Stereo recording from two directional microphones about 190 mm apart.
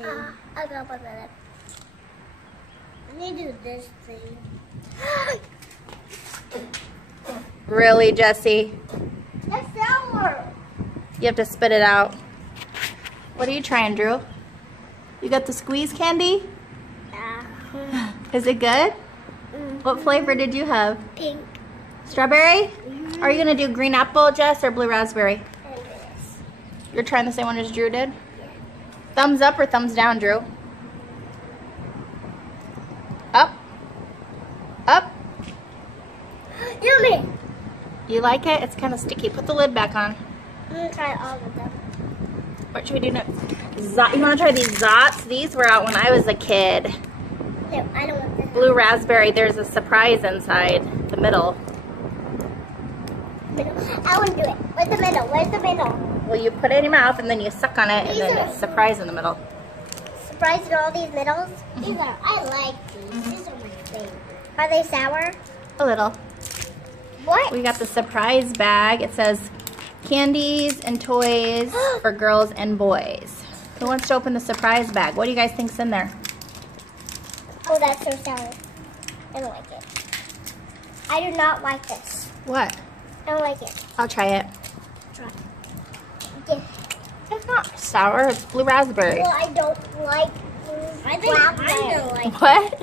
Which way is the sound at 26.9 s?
Centre (ahead or behind).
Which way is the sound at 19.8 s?
5° right (ahead or behind).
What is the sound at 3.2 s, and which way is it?
A child's voice, 25° right (ahead or behind).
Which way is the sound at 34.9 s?
Centre (ahead or behind).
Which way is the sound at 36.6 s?
45° left (ahead or behind).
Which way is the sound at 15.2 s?
Centre (ahead or behind).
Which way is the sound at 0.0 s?
5° left (ahead or behind).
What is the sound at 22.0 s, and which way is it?
A woman's voice, 15° left (ahead or behind).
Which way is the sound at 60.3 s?
5° left (ahead or behind).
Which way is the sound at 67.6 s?
5° right (ahead or behind).